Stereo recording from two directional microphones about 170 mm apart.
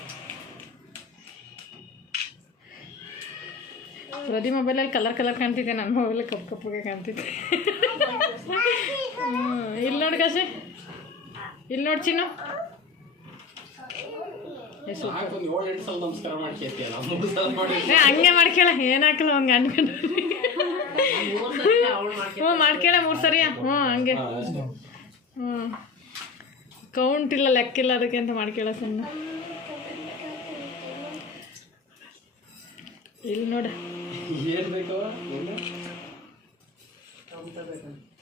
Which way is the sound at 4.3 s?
60° left (ahead or behind).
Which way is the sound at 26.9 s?
50° left (ahead or behind).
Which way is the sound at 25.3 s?
50° left (ahead or behind).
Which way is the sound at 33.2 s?
50° left (ahead or behind).